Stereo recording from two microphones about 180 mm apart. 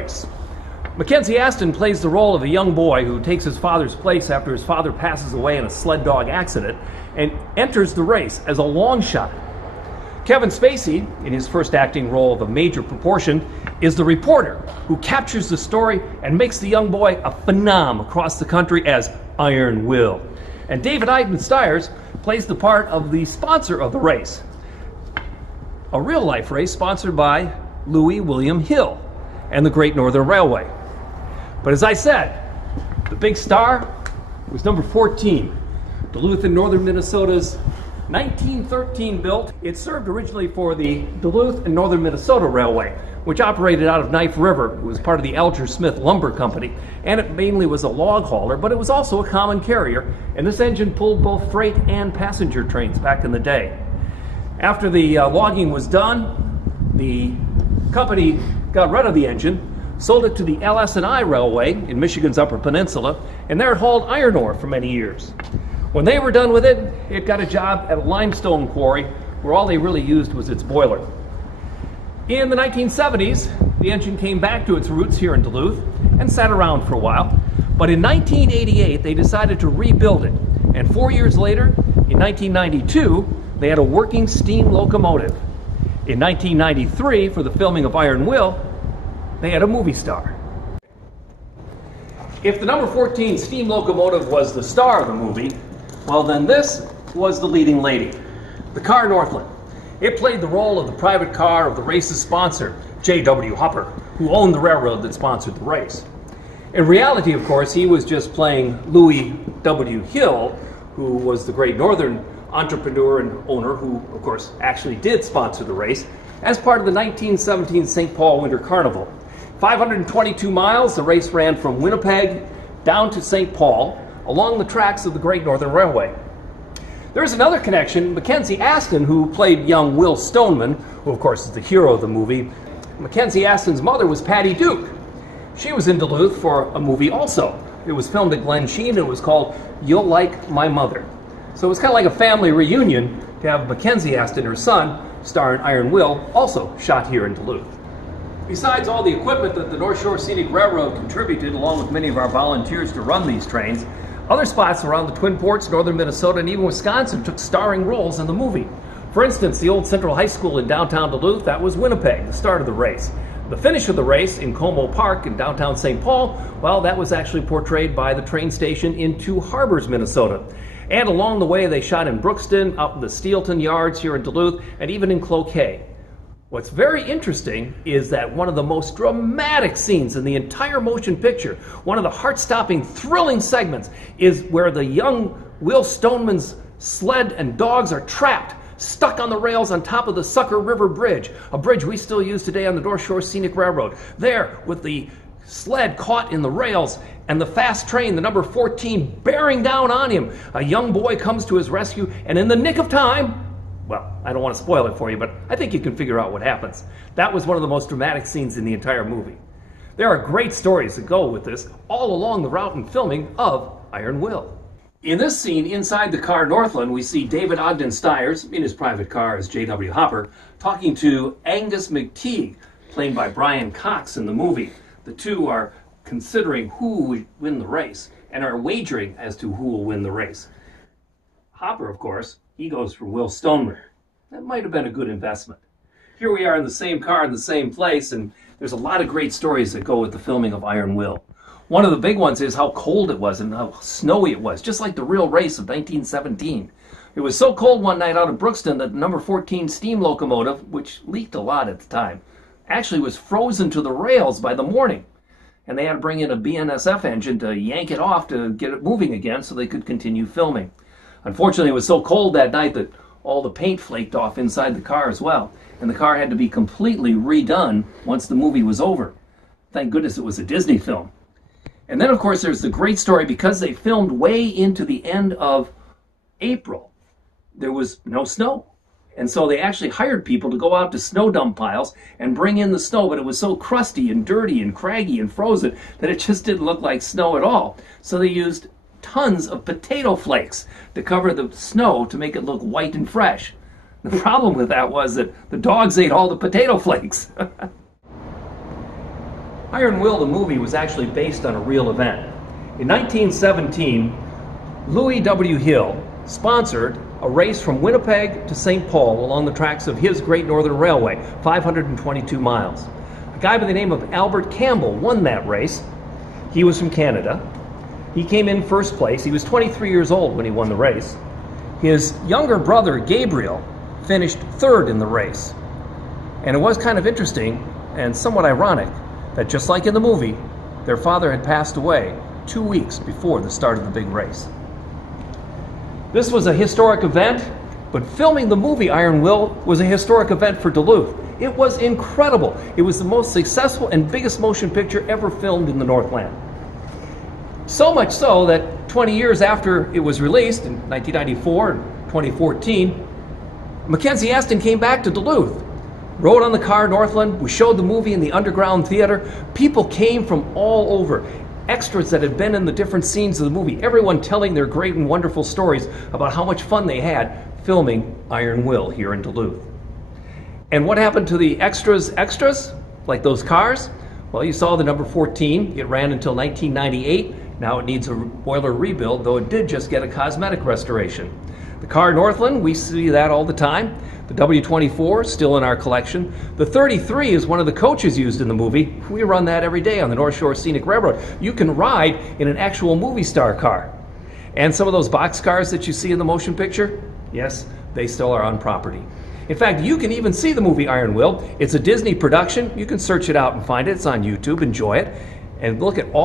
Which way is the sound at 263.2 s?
5° left (ahead or behind).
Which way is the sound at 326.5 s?
10° left (ahead or behind).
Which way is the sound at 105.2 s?
15° left (ahead or behind).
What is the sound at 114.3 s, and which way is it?
A man's voice, 15° left (ahead or behind).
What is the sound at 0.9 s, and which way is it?
Speech, 5° right (ahead or behind).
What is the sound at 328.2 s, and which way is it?
A man's voice, 10° left (ahead or behind).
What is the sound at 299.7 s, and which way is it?
A man's voice, 5° left (ahead or behind).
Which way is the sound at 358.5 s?
Centre (ahead or behind).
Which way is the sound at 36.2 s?
65° right (ahead or behind).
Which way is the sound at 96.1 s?
15° left (ahead or behind).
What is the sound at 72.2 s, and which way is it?
A man's voice, 10° right (ahead or behind).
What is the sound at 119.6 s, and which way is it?
A man's voice, 15° left (ahead or behind).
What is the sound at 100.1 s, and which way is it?
A man's voice, 25° left (ahead or behind).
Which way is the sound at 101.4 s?
Centre (ahead or behind).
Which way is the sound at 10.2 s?
5° right (ahead or behind).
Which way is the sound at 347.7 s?
5° left (ahead or behind).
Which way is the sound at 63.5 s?
10° left (ahead or behind).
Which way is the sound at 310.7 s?
5° left (ahead or behind).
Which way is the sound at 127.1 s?
20° left (ahead or behind).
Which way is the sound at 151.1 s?
15° left (ahead or behind).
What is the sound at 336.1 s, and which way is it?
A man's voice, 5° left (ahead or behind).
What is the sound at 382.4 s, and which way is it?
Speech, 5° left (ahead or behind).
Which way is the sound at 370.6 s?
5° left (ahead or behind).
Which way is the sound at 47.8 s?
15° right (ahead or behind).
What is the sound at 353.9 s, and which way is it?
Speech, centre (ahead or behind).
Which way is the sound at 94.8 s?
10° left (ahead or behind).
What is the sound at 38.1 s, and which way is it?
Speech, 10° right (ahead or behind).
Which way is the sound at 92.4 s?
15° left (ahead or behind).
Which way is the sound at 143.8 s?
20° left (ahead or behind).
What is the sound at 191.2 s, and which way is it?
A man's voice, 5° left (ahead or behind).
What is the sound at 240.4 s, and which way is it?
Speech, 5° left (ahead or behind).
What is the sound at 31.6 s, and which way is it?
Speech, centre (ahead or behind).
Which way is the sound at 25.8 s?
5° right (ahead or behind).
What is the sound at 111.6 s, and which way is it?
A man's voice, 20° left (ahead or behind).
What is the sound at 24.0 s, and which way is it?
Speech, 5° right (ahead or behind).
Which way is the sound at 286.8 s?
5° right (ahead or behind).